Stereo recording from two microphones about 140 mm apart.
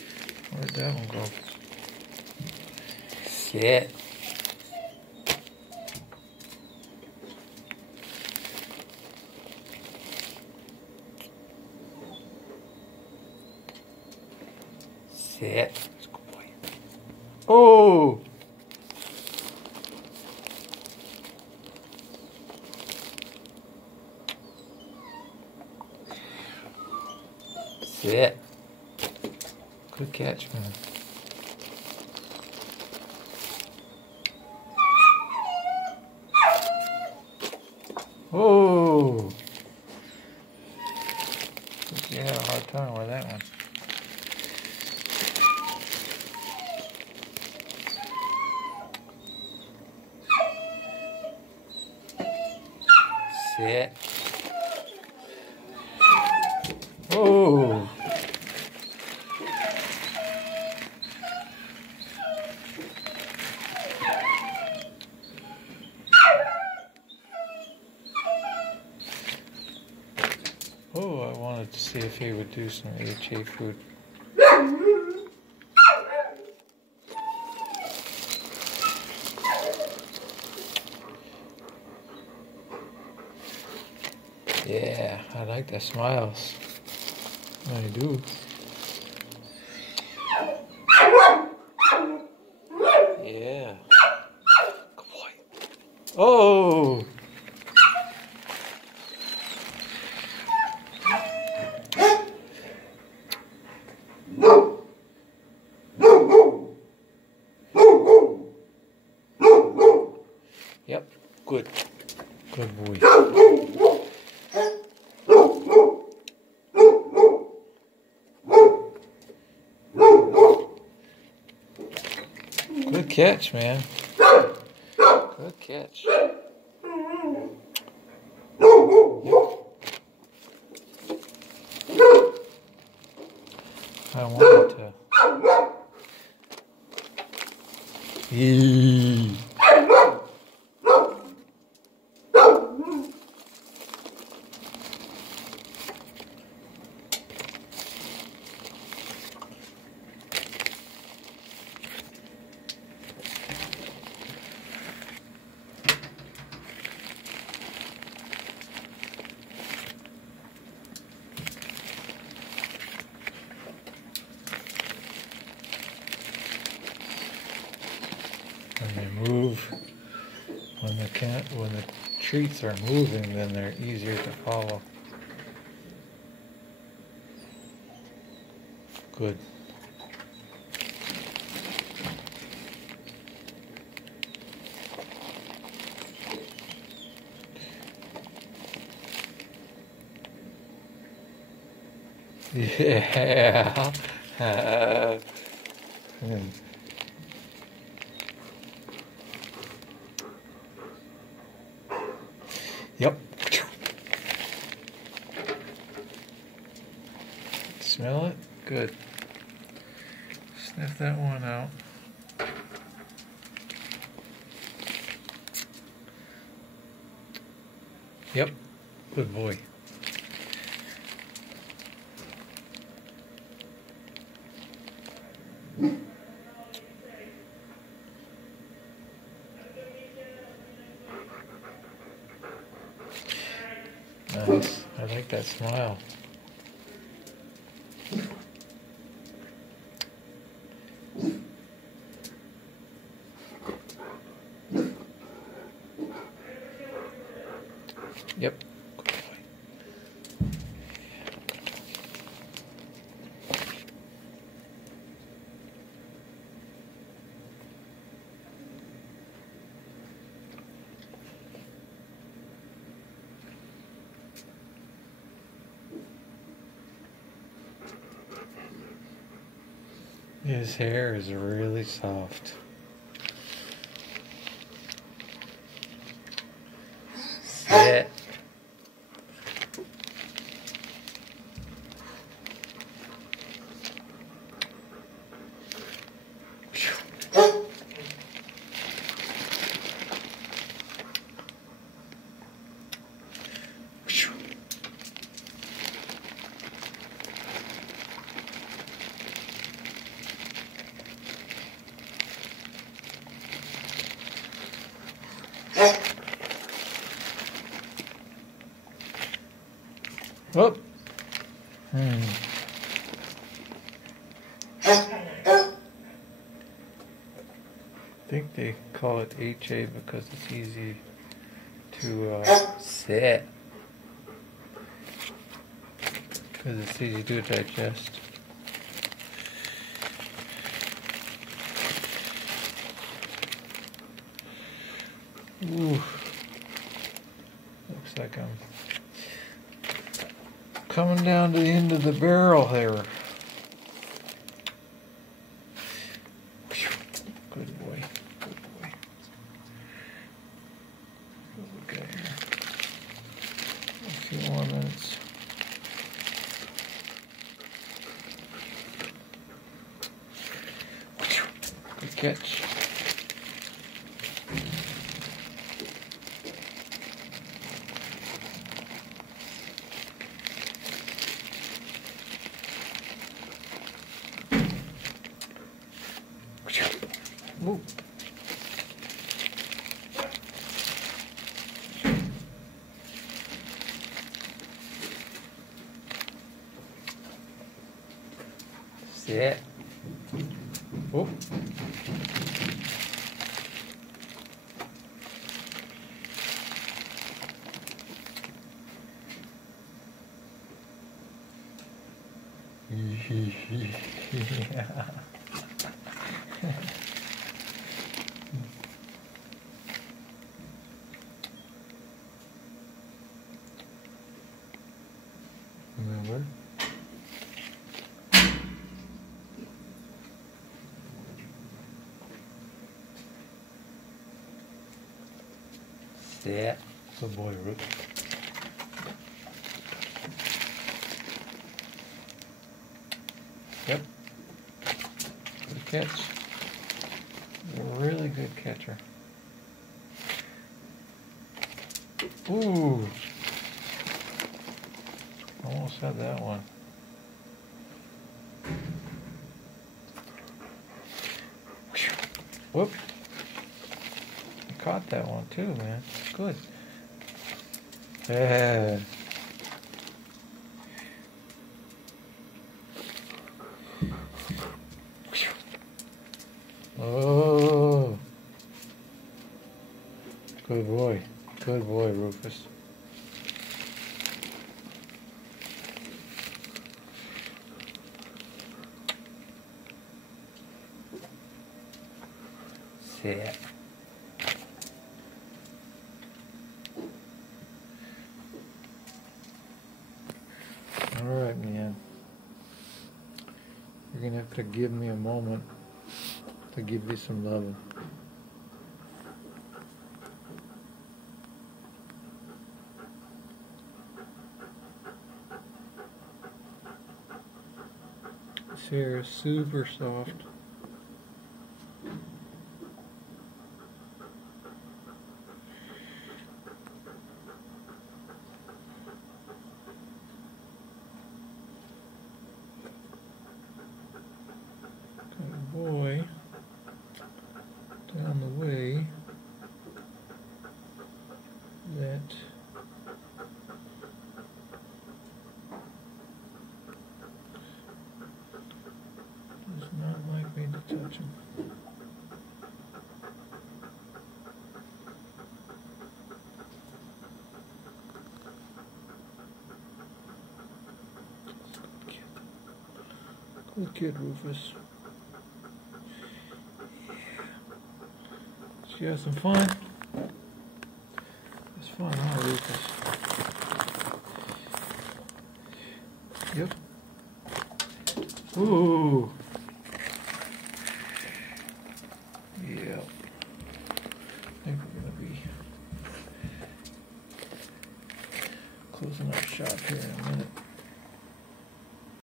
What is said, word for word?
What did that one go? Shit. Sit. Good boy. Oh! Sit. Good catch, man. Oh! You had a hard time with that one. Sit. Oh! Oh, I wanted to see if he would do some H A food. Yeah, I like the smiles. I do. Yeah. Good boy. Oh! Yep, good. Good boy. Good catch, man. Good catch. I wanted to. Eee. When they move, when the cat, when the treats are moving, then they're easier to follow. Good. Yeah. uh, Yep. Smell it? Good. Sniff that one out. Yep. Good boy. Nice. I like that smile. Yep. Good boy. His hair is really soft. Sit. Whoop. Hmm. I think they call it H A because it's easy to uh, sit. Because it's easy to digest. Ooh. Looks like I'm coming down to the end of the barrel here. Good boy. Good boy. What we got here? A few more minutes. Good catch. Ooh. Sit. Oh. Yeah. Remember? Sit. Good boy, Rook. Yep. Good catch. A really good catcher. Ooh. Almost had that one. Whoop. I caught that one too, man. Good. Yeah. Oh. Good boy. Good boy, Rufus. Sit. All right, man. You're gonna have to give me a moment to give you some love. This hair is super soft. Good boy. Down the way that does not like me to touch him. Good kid, Rufus. Did you have some fun? It's fun, huh, Rufus? Yep. Ooh. Yeah. I think we're gonna be closing up shop here in a minute.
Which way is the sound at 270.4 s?
55° left (ahead or behind).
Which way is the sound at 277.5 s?
60° left (ahead or behind).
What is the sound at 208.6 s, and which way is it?
Speech, 25° left (ahead or behind).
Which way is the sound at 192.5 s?
55° left (ahead or behind).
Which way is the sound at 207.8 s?
55° left (ahead or behind).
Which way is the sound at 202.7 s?
55° left (ahead or behind).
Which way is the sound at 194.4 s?
40° left (ahead or behind).